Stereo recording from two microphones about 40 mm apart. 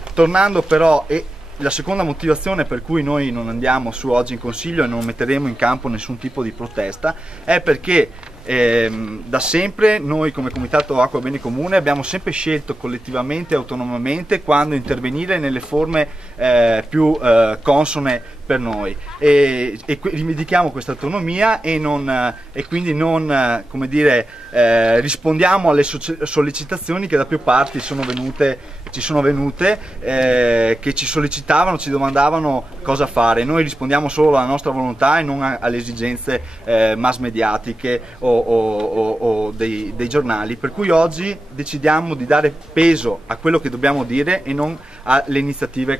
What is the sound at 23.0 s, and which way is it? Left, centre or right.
Speech, right.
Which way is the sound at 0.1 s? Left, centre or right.
Right.